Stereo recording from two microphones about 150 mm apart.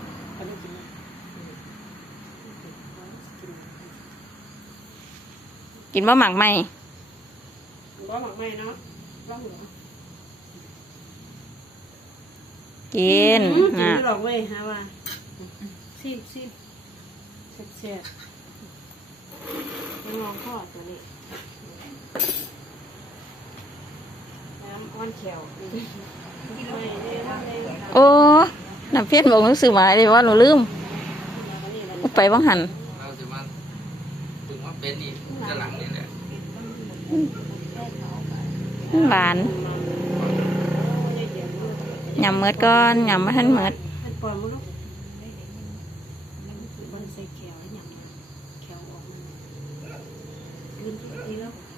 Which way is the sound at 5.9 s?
15° left (ahead or behind).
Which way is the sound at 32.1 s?
25° left (ahead or behind).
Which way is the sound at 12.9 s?
15° left (ahead or behind).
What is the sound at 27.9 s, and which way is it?
Speech, 25° left (ahead or behind).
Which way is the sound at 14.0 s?
30° left (ahead or behind).